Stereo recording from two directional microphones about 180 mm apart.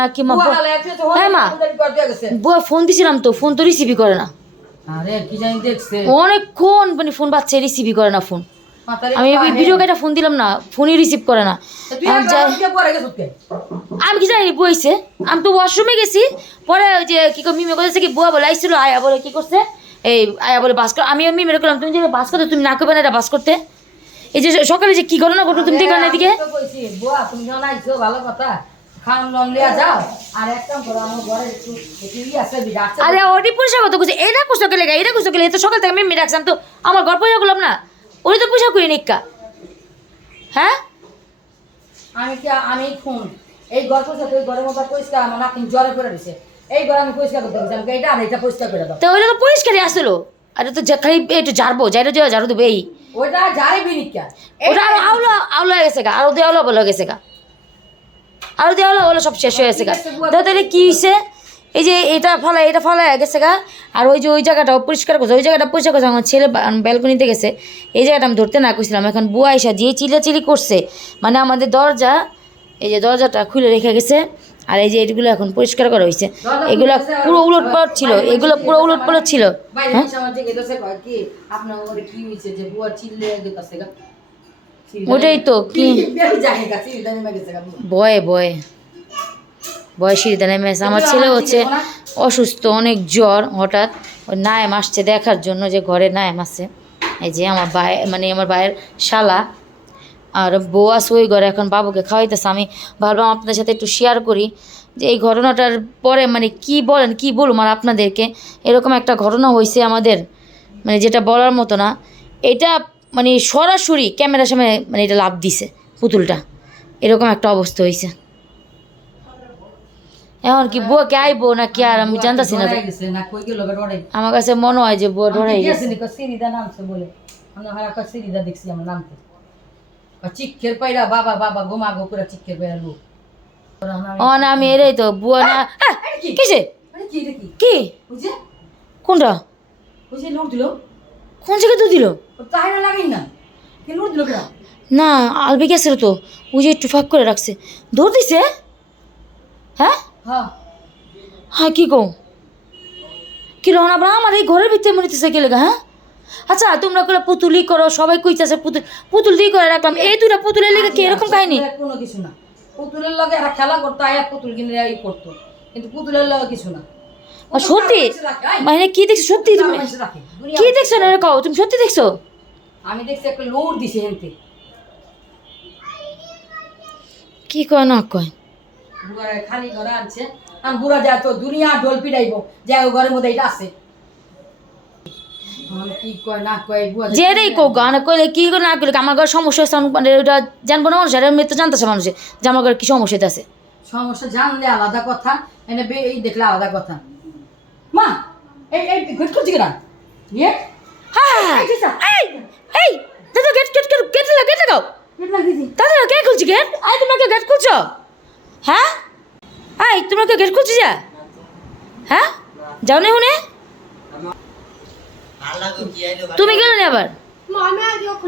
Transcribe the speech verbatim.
কি মা হ্যাঁ মা বুয়া ফোন দিছিলাম তো ফোন তো রিসিভই করে না আরে কি জানি দেখছে অনেকক্ষণ মানে ফোন বাচ্চা রিসিভই করে না ফোন আমি ভিডিও কেটে ফোন দিলাম না ফোনই রিসিভ করে না আমি কি জানি বইছে আমি তো ওয়াশরুমে গেছি পরে ওই যে কি মিমে করতেছে কি বুয়া বলে আইছিল আয়া বলে কি করছে এই আয়া বলে বাস কর আমি মিমে করলাম তুমি যে বাস করতে তুমি না করবে না এটা বাস করতে এই যে সকালে যে কি করো না ঘটনা তুমি দেখো না এদিকে বুয়া তুমি যখন আইছো ভালো কথা খান লম লিয়া যাও আর এক কাম করো আমার ঘরে একটু টিভি আছে বিরাট আরে ওডি পয়সা কত কইছে এটা কষ্ট করে লাগা এটা কষ্ট করে তো সকাল থেকে আমি রাখছাম তো আমার ঘর পয়সা করলাম না ওই তো পয়সা কই নিকা হ্যাঁ আমি কি আমি ফোন এই গল্প সাথে ওই ঘরের মধ্যে পয়সা আমার নাকি জ্বরে পড়ে দিছে এই ঘরে আমি পয়সা করতে গেলাম এইটা আর এটা পয়সা করে দাও তো ওইটা তো পরিষ্কারই আসলো আরে তো খালি একটু ঝাড়বো যাইরো যাও ঝাড়ু দেবে এই ওইটা ঝাড়বি নিকা ওটা আউলা আউলা গেছে গা আর দেওলা বলে গেছে গা আর দেওলা বলে সব শেষ হয়ে গেছে গা দাও তাহলে কি হইছে এই যে এটা ফলা এটা ফলা গেছে গা আর ওই যে ওই জায়গাটা পরিষ্কার করছে ওই জায়গাটা পরিষ্কার করছে আমার ছেলে ব্যালকনিতে গেছে এই জায়গাটা আমি ধরতে না কইছিলাম এখন বুয়া আইসা যে চিলাচিলি করছে মানে আমাদের দরজা এই যে দরজাটা খুলে রেখে গেছে আর এই যে এগুলো এখন পরিষ্কার করা হয়েছে এগুলো পুরো উলট পালট ছিল এগুলো পুরো উলট পালট ছিল ওটাই তো কি ভয়ে ভয়ে বয়সীটা নেমে আমার ছেলে হচ্ছে অসুস্থ অনেক জ্বর হঠাৎ ওই নায়েম আসছে দেখার জন্য যে ঘরে নায়েম আছে এই যে আমার ভাই মানে আমার ভাইয়ের শালা আর বউ আছে ওই ঘরে এখন বাবুকে খাওয়াইতেছে আমি ভাবলাম আপনাদের সাথে একটু শেয়ার করি যে এই ঘটনাটার পরে মানে কি বলেন কি বলুম আর আপনাদেরকে এরকম একটা ঘটনা হয়েছে আমাদের মানে যেটা বলার মতো না এটা মানে সরাসরি ক্যামেরার সামনে মানে এটা লাভ দিছে পুতুলটা এরকম একটা অবস্থা হয়েছে এখন কি বুয়া কে আইবো না কি আর আমি জানতাছি না আমার কাছে মনে হয় যে বুয়া ডরাই গেছে দেখছি আমার নামতে চিকের পাইরা বাবা বাবা গোমা গো করে চিকের পাইরা লোক ও না আমি এরাই তো বুয়া না কিসে কি দেখি কি বুঝে কোনটা বুঝে লোক দিল কোন জায়গায় তো দিল তাইরা লাগাই না কি লোক দিল না আলবি গেছে তো ওই যে একটু ফাঁক করে রাখছে দৌড় দিছে হ্যাঁ হ্যাঁ হ্যাঁ কি কো কি রহনা বড় আমার এই ঘরের ভিতরে মনে হচ্ছে গেলে হ্যাঁ আচ্ছা তোমরা করে পুতুলি করো সবাই কইতাছে পুতুল পুতুল দিয়ে করে রাখলাম এই দুটা পুতুলের লেগে কি এরকম কাহিনী কোনো কিছু না পুতুলের লগে এরা খেলা করতে আয়া পুতুল কিনে এই করতো কিন্তু পুতুলের লগে কিছু না সত্যি মানে কি দেখছো সত্যি তুমি কি দেখছো না কও তুমি সত্যি দেখছো আমি দেখছি একটা লোড দিছে হেনতে কি কয় না কয় বুড়া খালি ঘরে আনছে আমি বুড়া যা তো দুনিয়া ঢোল পিটাইবো যে ঘরের মধ্যে এটা আছে কি কয় না কয় বুয়া যেই কো গান কইলে কি করে না কইলে আমার ঘরে সমস্যা আছে মানে ওটা জানবো না মানুষ আর এমনি তো জানতেছে মানুষ যে আমার ঘরে কি সমস্যা আছে সমস্যা জানলে আলাদা কথা এনে এই দেখলে আলাদা কথা মা এই এই গেট করছি কেন ইয়ে হ্যাঁ এই এই দাদা গেট গেট গেট গেট লাগা গেট লাগাও গেট লাগি দিছি দাদা কে খুলছি গেট আই তোমরা কে গেট খুলছো হ্যাঁ আই তোমরা কে গেট খুলছি যা হ্যাঁ যাও না হুনে তুমি গেলে না আবার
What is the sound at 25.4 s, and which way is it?
A woman's voice, 15° right (ahead or behind).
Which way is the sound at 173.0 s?
40° left (ahead or behind).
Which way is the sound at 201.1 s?
5° right (ahead or behind).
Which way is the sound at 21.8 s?
10° left (ahead or behind).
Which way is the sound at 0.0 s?
15° right (ahead or behind).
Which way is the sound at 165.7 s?
35° left (ahead or behind).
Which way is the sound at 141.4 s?
Centre (ahead or behind).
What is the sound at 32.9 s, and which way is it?
A woman's voice, 10° right (ahead or behind).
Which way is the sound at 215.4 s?
35° left (ahead or behind).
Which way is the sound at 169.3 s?
15° right (ahead or behind).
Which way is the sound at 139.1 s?
10° left (ahead or behind).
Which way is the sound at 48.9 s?
5° right (ahead or behind).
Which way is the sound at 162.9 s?
5° left (ahead or behind).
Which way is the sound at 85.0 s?
5° right (ahead or behind).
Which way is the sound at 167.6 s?
20° left (ahead or behind).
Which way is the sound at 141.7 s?
20° right (ahead or behind).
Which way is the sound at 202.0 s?
10° left (ahead or behind).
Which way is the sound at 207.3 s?
15° left (ahead or behind).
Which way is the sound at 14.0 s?
5° right (ahead or behind).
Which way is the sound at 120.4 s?
10° right (ahead or behind).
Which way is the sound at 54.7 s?
5° right (ahead or behind).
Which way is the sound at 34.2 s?
15° left (ahead or behind).